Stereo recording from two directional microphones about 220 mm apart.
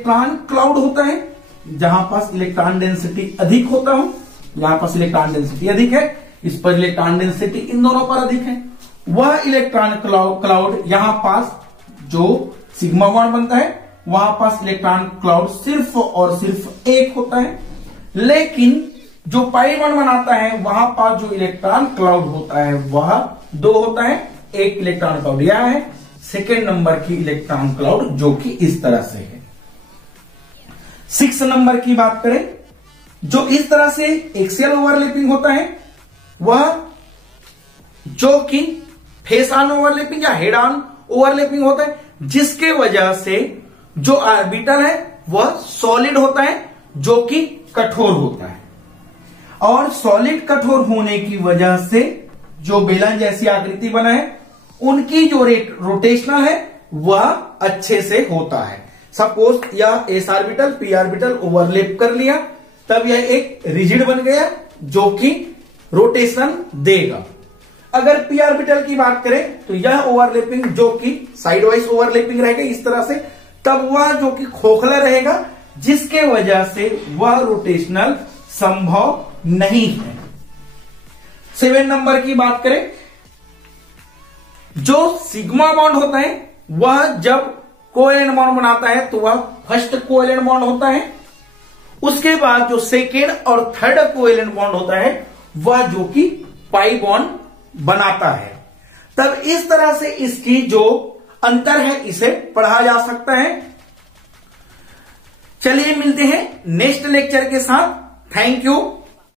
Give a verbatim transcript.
Electron cloud होता है, जहां पास इलेक्ट्रॉन डेंसिटी अधिक होता हो, जहां पास इलेक्ट्रॉन डेंसिटी अधिक है, इस पर इलेक्ट्रॉन डेंसिटी इन दोनों पर अधिक है, वह इलेक्ट्रॉन क्लाउड यहां पास जो सिग्मा बॉन्ड बनता है वहां पास इलेक्ट्रॉन क्लाउड सिर्फ और सिर्फ एक होता है। लेकिन जो पाई बॉन्ड बनाता है वहां पास जो इलेक्ट्रॉन क्लाउड होता है वह दो होता है। एक इलेक्ट्रॉन क्लाउड यह है, सेकेंड नंबर की इलेक्ट्रॉन क्लाउड जो कि इस तरह से है। सिक्स नंबर की बात करें, जो इस तरह से एक्सियल ओवरलैपिंग होता है वह जो कि फेस ऑन ओवरलैपिंग या हेड ऑन ओवरलैपिंग होता है, जिसके वजह से जो ऑर्बिटल है वह सॉलिड होता है जो कि कठोर होता है, और सॉलिड कठोर होने की वजह से जो बेलन जैसी आकृति बना है उनकी जो रेट रोटेशनल है वह अच्छे से होता है। सपोज यह S orbital P orbital overlap कर लिया, तब यह एक रिजिड बन गया जो कि रोटेशन देगा। अगर पी ऑर्बिटल की बात करें तो यह ओवरलैपिंग जो कि साइड वाइज ओवरलैपिंग रहेगा इस तरह से, तब वह जो कि खोखला रहेगा, जिसके वजह से वह रोटेशनल संभव नहीं है। सेवन नंबर की बात करें, जो सिग्मा बॉन्ड होता है वह जब कोवेलेंट बॉन्ड बनाता है तो वह फर्स्ट कोवेलेंट बॉन्ड होता है, उसके बाद जो सेकेंड और थर्ड कोवेलेंट बॉन्ड होता है वह जो कि पाई बॉन्ड बनाता है। तब इस तरह से इसकी जो अंतर है इसे पढ़ा जा सकता है। चलिए मिलते हैं नेक्स्ट लेक्चर के साथ। Thank you.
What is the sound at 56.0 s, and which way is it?
Speech, 20° right (ahead or behind).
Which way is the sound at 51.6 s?
15° right (ahead or behind).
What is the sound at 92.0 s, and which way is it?
Speech, 5° left (ahead or behind).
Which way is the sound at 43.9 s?
5° right (ahead or behind).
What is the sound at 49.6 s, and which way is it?
Speech, 15° right (ahead or behind).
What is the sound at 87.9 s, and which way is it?
Speech, 10° right (ahead or behind).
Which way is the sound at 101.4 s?
20° right (ahead or behind).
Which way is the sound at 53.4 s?
15° right (ahead or behind).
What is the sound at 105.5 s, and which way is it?
Speech, 10° right (ahead or behind).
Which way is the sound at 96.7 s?
10° right (ahead or behind).